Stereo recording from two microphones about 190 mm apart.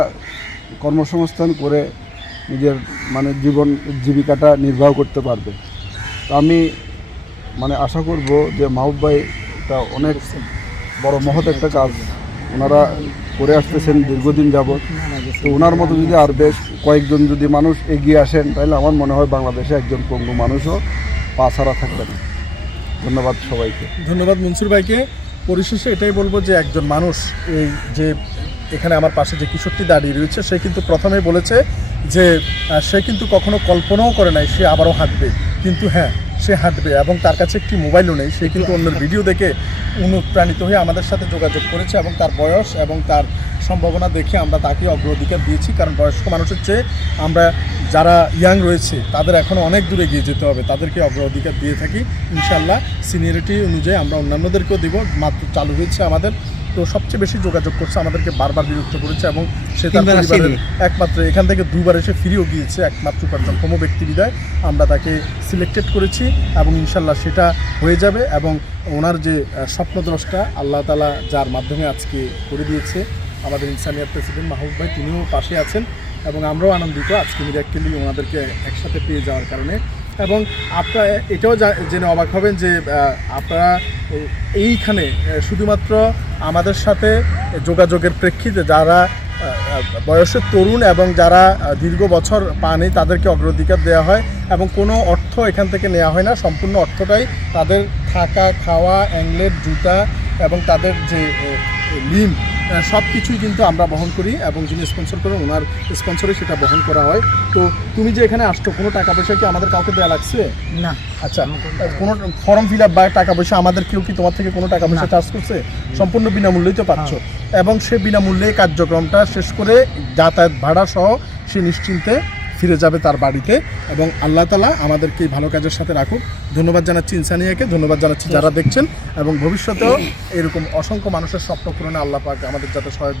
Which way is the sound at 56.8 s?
20° left (ahead or behind).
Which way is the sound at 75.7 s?
30° left (ahead or behind).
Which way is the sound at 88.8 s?
15° left (ahead or behind).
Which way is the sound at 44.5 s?
30° left (ahead or behind).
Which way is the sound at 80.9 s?
25° left (ahead or behind).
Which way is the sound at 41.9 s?
30° left (ahead or behind).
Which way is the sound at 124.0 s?
55° left (ahead or behind).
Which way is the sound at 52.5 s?
40° left (ahead or behind).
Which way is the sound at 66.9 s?
15° left (ahead or behind).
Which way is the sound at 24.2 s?
50° left (ahead or behind).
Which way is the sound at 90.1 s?
15° left (ahead or behind).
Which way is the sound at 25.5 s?
25° left (ahead or behind).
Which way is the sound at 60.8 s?
15° left (ahead or behind).